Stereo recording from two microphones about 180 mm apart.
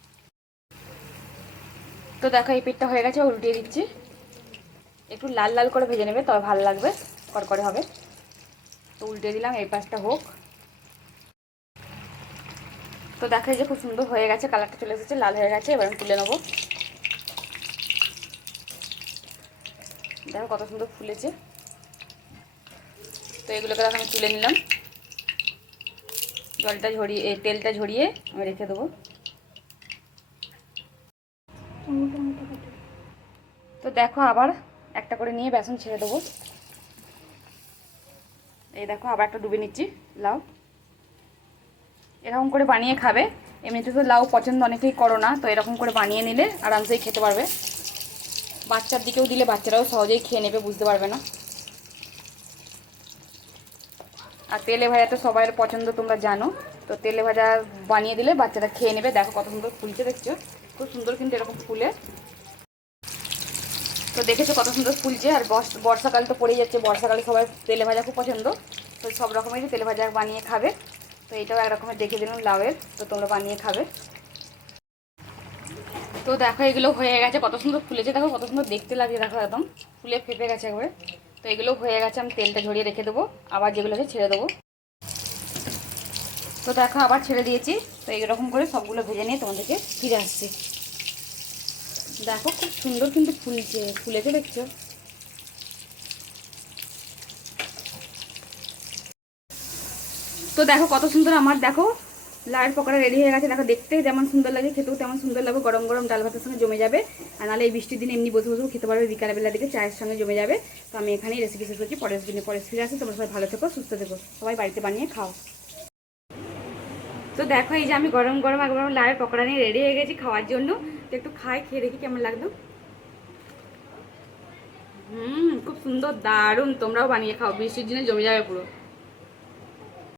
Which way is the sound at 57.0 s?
5° left (ahead or behind).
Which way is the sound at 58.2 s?
10° right (ahead or behind).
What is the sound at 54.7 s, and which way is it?
Speech, 10° left (ahead or behind).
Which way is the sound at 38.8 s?
5° right (ahead or behind).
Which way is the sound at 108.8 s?
5° left (ahead or behind).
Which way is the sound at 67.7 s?
10° left (ahead or behind).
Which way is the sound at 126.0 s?
Centre (ahead or behind).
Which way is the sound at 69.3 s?
10° left (ahead or behind).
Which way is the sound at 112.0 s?
Centre (ahead or behind).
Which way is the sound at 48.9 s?
15° left (ahead or behind).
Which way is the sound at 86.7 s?
20° left (ahead or behind).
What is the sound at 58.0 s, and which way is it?
A woman's voice, 30° right (ahead or behind).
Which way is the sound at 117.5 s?
Centre (ahead or behind).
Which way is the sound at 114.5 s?
5° left (ahead or behind).